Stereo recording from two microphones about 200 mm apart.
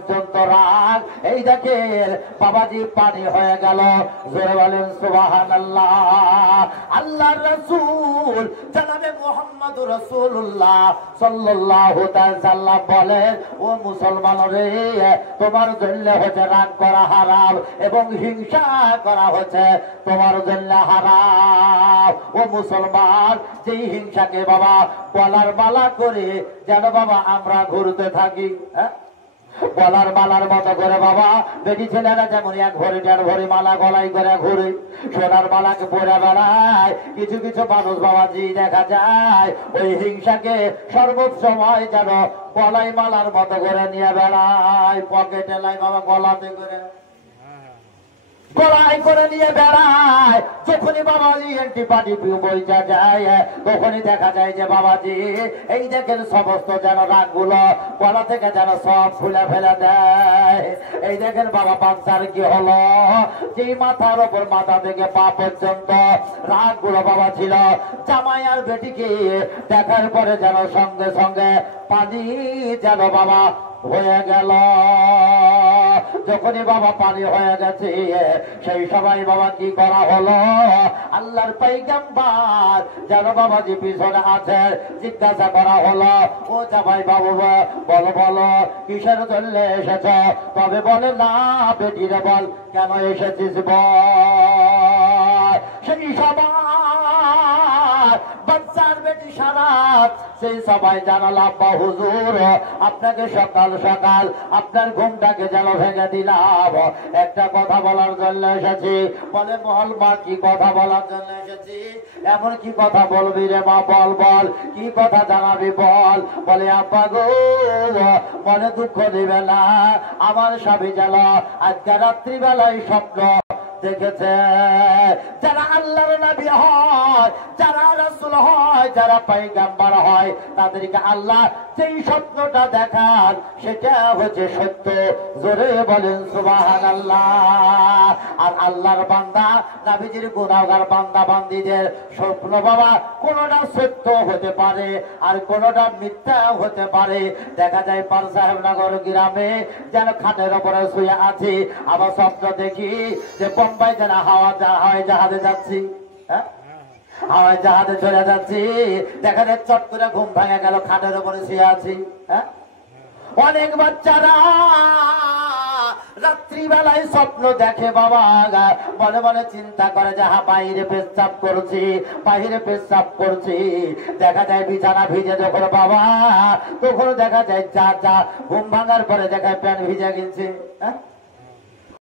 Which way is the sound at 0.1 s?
40° left (ahead or behind).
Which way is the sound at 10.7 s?
40° left (ahead or behind).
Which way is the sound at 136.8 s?
40° left (ahead or behind).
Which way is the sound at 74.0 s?
40° left (ahead or behind).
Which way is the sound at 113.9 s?
40° left (ahead or behind).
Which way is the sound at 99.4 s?
40° left (ahead or behind).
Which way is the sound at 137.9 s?
40° left (ahead or behind).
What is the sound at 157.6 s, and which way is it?
Speech, 40° left (ahead or behind).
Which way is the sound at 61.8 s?
40° left (ahead or behind).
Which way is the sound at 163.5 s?
40° left (ahead or behind).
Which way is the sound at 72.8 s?
40° left (ahead or behind).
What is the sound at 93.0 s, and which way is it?
Music, 40° left (ahead or behind).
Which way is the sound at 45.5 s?
40° left (ahead or behind).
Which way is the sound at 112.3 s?
40° left (ahead or behind).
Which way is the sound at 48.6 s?
40° left (ahead or behind).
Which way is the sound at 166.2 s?
40° left (ahead or behind).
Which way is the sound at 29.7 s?
40° left (ahead or behind).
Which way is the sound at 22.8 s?
40° left (ahead or behind).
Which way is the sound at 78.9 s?
40° left (ahead or behind).